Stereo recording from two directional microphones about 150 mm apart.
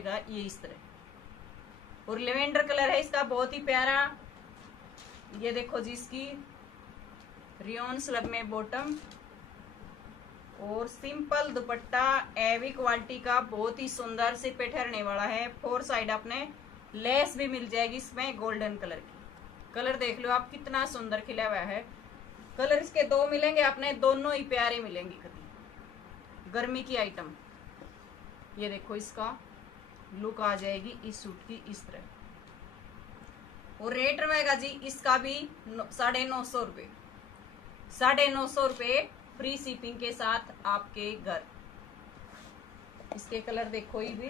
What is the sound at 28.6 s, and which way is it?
A woman's voice, 15° left (ahead or behind).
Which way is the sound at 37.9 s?
5° left (ahead or behind).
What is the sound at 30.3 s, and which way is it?
A woman's voice, 10° left (ahead or behind).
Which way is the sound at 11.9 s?
5° right (ahead or behind).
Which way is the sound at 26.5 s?
Centre (ahead or behind).